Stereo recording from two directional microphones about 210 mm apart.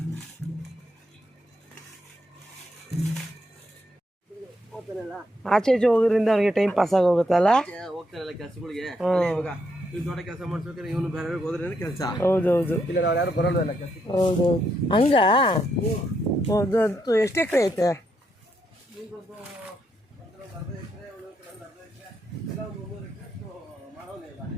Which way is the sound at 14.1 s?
20° left (ahead or behind).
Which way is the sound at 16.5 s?
10° left (ahead or behind).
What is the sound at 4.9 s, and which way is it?
Speech, centre (ahead or behind).